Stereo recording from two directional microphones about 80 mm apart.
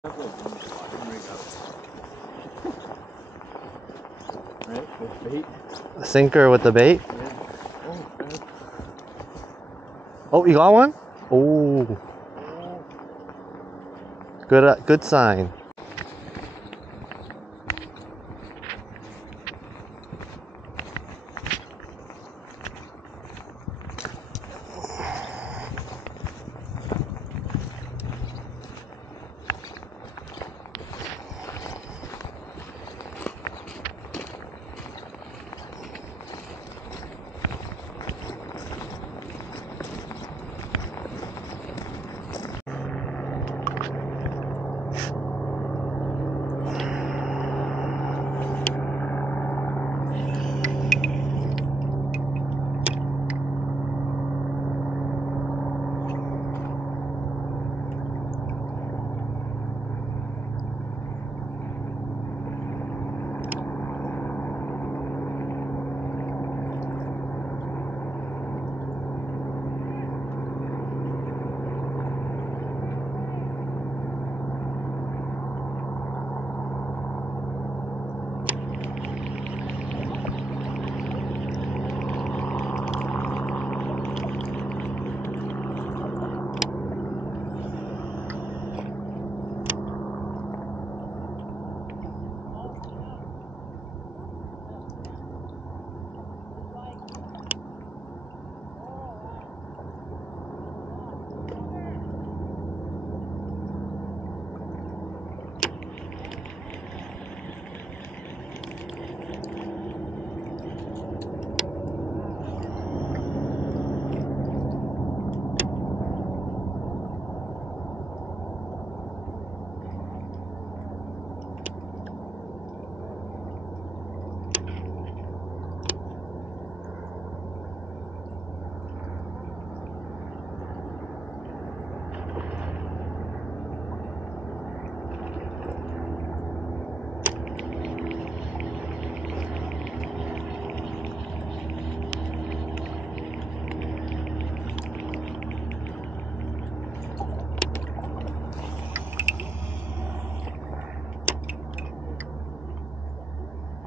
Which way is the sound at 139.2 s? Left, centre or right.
Centre.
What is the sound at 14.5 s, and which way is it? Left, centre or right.
Speech, centre.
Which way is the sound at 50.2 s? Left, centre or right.
Centre.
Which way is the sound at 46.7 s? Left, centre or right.
Centre.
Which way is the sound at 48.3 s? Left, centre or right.
Left.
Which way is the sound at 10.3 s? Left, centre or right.
Centre.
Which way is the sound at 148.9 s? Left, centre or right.
Right.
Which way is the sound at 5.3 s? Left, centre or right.
Left.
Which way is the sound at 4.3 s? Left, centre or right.
Left.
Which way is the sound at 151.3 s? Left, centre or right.
Right.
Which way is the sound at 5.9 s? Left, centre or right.
Centre.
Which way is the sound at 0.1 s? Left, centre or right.
Left.